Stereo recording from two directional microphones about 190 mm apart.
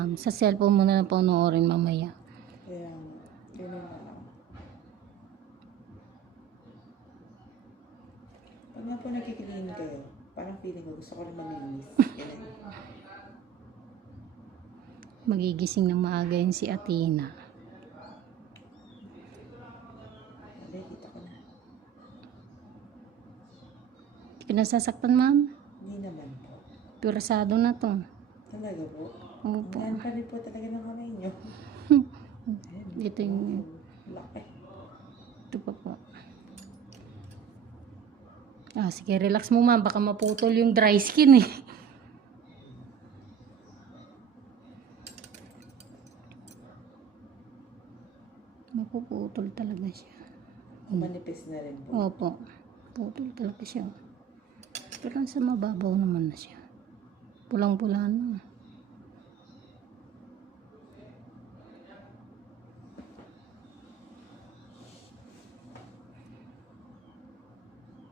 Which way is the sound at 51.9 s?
50° right (ahead or behind).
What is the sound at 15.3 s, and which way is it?
A woman's voice, 55° right (ahead or behind).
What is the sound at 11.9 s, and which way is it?
Speech, 50° right (ahead or behind).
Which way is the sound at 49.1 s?
55° right (ahead or behind).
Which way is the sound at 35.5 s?
60° right (ahead or behind).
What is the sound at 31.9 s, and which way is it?
A woman's voice, 60° right (ahead or behind).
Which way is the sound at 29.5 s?
55° right (ahead or behind).